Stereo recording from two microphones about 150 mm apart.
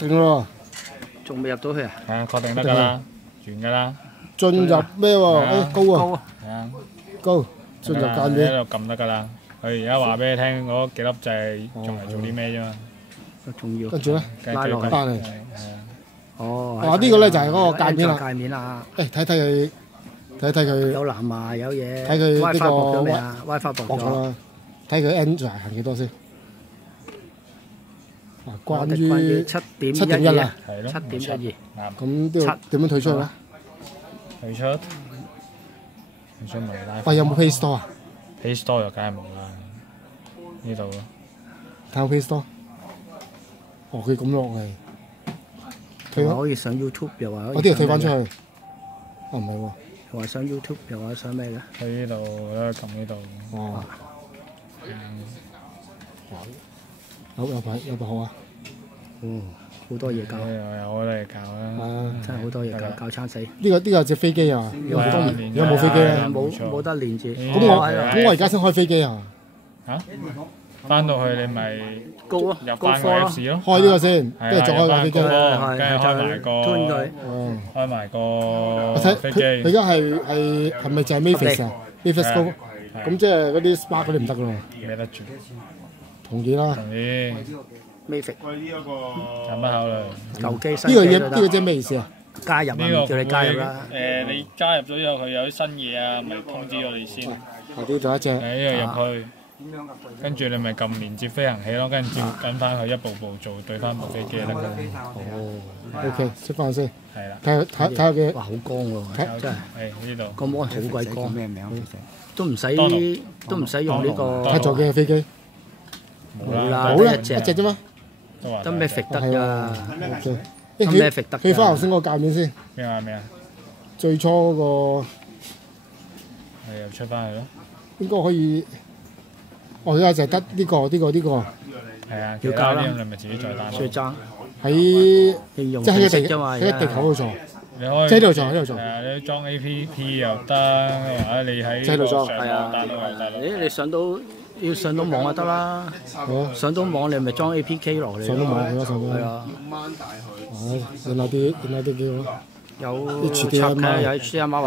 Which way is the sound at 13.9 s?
45° right (ahead or behind).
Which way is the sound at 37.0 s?
35° right (ahead or behind).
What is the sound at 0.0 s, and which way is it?
Speech, 35° right (ahead or behind).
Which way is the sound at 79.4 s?
60° right (ahead or behind).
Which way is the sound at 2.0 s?
55° right (ahead or behind).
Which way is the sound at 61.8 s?
45° right (ahead or behind).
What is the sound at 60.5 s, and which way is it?
Speech, 85° right.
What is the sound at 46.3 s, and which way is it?
Speech, 20° right (ahead or behind).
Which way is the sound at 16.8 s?
40° right (ahead or behind).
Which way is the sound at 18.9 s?
45° right (ahead or behind).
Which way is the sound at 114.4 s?
50° right (ahead or behind).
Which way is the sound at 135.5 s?
30° right (ahead or behind).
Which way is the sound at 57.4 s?
50° right (ahead or behind).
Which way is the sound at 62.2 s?
20° right (ahead or behind).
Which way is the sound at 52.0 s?
65° right (ahead or behind).